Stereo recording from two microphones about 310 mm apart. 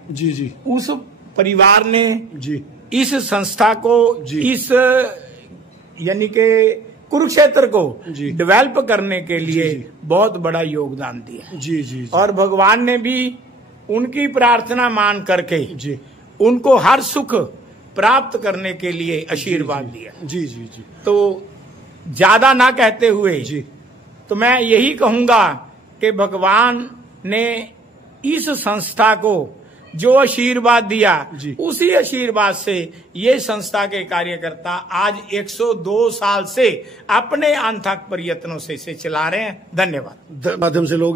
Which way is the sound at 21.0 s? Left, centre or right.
Centre.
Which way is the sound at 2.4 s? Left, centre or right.
Centre.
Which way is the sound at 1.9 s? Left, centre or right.
Centre.